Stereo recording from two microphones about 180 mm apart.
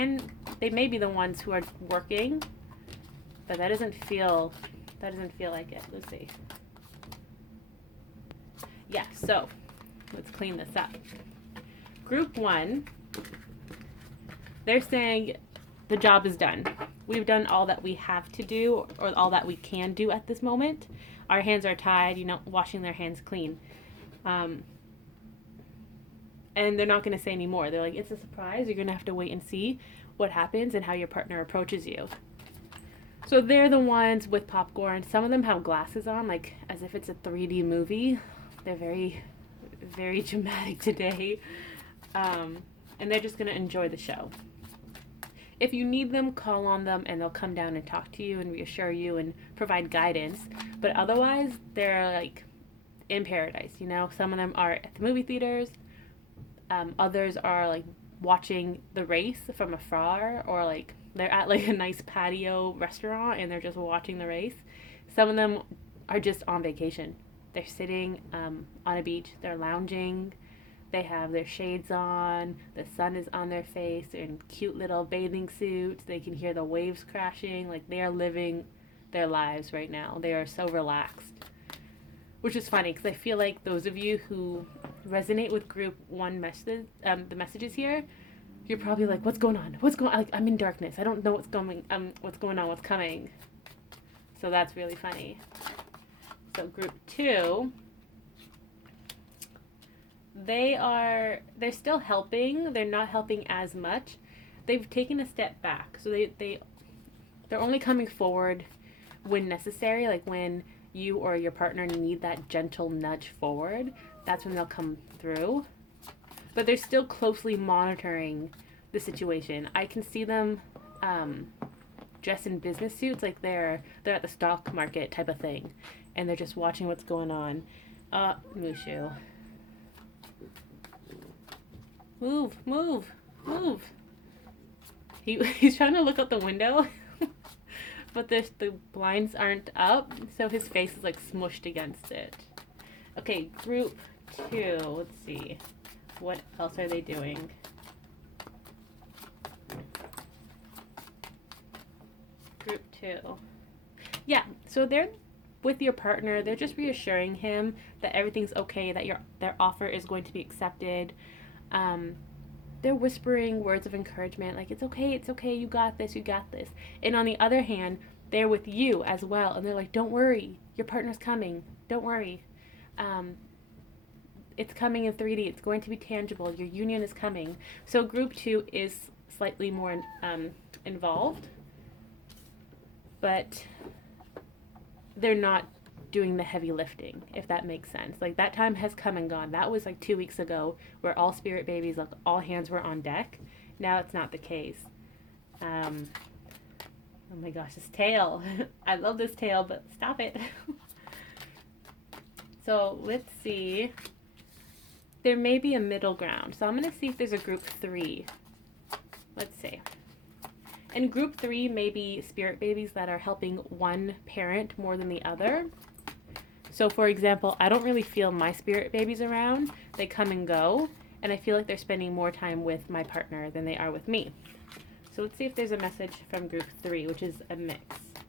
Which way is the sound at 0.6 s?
50° left (ahead or behind).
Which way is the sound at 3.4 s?
50° left (ahead or behind).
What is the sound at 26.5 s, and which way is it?
A woman's voice, 40° left (ahead or behind).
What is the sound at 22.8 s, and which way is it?
A woman's voice, 45° left (ahead or behind).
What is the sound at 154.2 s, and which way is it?
Speech, 45° left (ahead or behind).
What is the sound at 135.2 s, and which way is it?
Speech, 50° left (ahead or behind).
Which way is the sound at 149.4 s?
20° left (ahead or behind).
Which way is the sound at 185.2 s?
50° left (ahead or behind).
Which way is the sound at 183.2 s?
45° left (ahead or behind).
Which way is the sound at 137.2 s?
50° left (ahead or behind).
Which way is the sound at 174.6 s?
50° left (ahead or behind).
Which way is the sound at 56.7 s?
50° left (ahead or behind).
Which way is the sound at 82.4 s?
50° left (ahead or behind).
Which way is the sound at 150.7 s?
25° left (ahead or behind).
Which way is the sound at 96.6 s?
45° left (ahead or behind).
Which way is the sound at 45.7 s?
50° left (ahead or behind).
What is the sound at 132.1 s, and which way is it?
Speech, 50° left (ahead or behind).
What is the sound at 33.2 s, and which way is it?
A woman's voice, 50° left (ahead or behind).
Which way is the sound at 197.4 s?
45° left (ahead or behind).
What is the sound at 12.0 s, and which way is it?
Speech, 45° left (ahead or behind).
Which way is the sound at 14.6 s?
50° left (ahead or behind).